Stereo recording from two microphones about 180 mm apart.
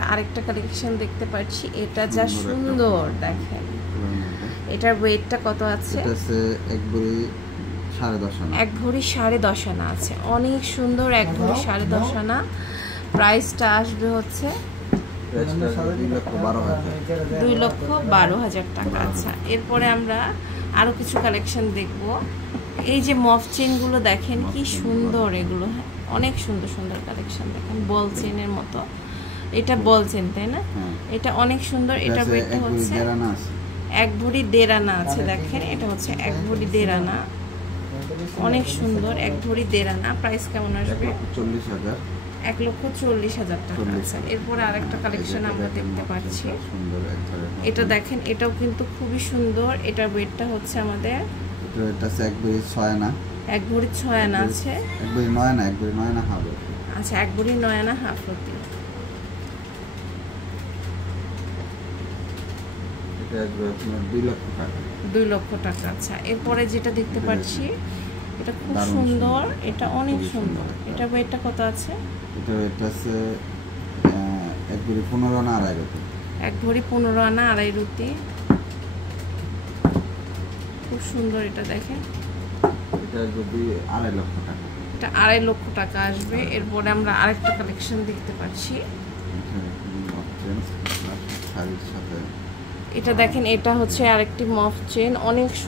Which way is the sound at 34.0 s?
40° left (ahead or behind).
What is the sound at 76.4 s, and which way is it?
Speech, 50° left (ahead or behind).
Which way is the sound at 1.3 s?
20° left (ahead or behind).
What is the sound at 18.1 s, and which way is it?
A woman's voice, 35° left (ahead or behind).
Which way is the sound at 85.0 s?
50° left (ahead or behind).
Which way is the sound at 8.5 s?
30° left (ahead or behind).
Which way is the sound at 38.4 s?
40° left (ahead or behind).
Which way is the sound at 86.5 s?
65° left (ahead or behind).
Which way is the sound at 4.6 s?
20° left (ahead or behind).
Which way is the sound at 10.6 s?
30° left (ahead or behind).